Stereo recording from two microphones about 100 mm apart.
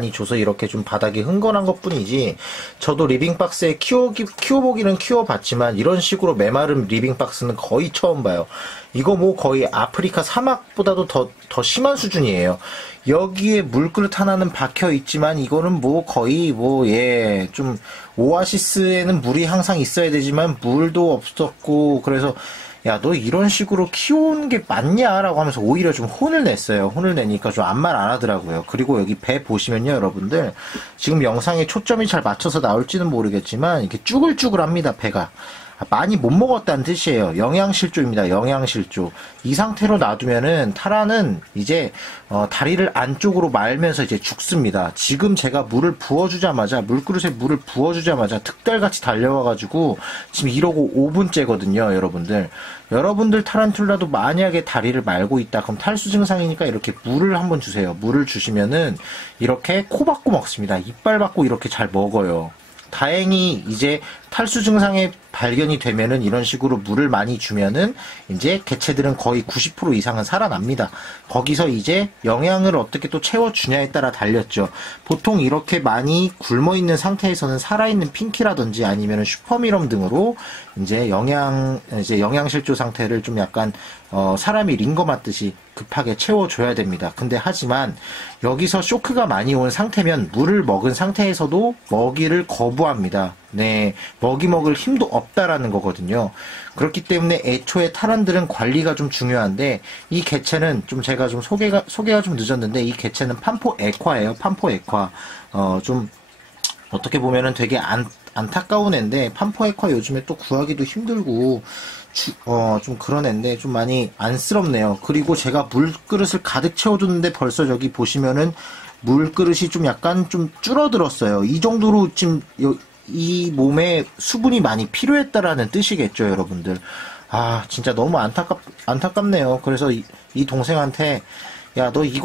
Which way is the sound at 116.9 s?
30° right (ahead or behind).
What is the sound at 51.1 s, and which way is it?
Speech, 15° right (ahead or behind).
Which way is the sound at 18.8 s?
25° right (ahead or behind).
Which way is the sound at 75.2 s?
20° right (ahead or behind).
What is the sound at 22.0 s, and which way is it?
Speech, 25° right (ahead or behind).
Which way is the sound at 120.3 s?
25° right (ahead or behind).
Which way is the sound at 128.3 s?
25° right (ahead or behind).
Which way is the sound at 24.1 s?
10° right (ahead or behind).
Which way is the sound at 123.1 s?
15° right (ahead or behind).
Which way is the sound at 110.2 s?
45° right (ahead or behind).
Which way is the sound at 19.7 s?
20° right (ahead or behind).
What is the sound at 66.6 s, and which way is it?
Speech, 20° right (ahead or behind).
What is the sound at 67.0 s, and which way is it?
Speech, 10° right (ahead or behind).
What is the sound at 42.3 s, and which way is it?
Speech, 15° right (ahead or behind).